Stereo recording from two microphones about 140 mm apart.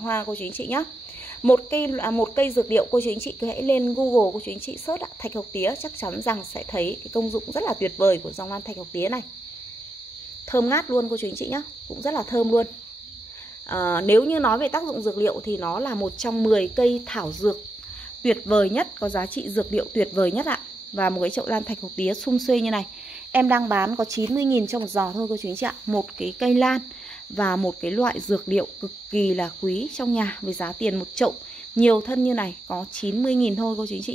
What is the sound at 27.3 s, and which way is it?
Speech, 10° left (ahead or behind).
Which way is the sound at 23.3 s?
15° right (ahead or behind).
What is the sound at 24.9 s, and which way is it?
Cricket, 20° right (ahead or behind).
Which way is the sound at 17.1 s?
5° left (ahead or behind).